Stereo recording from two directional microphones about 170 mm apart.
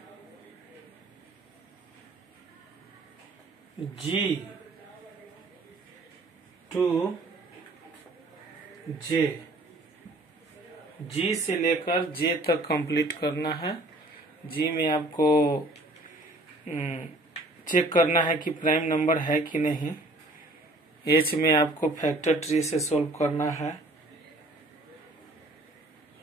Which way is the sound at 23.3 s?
20° left (ahead or behind).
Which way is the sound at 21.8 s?
45° left (ahead or behind).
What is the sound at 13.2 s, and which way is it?
Speech, 70° left (ahead or behind).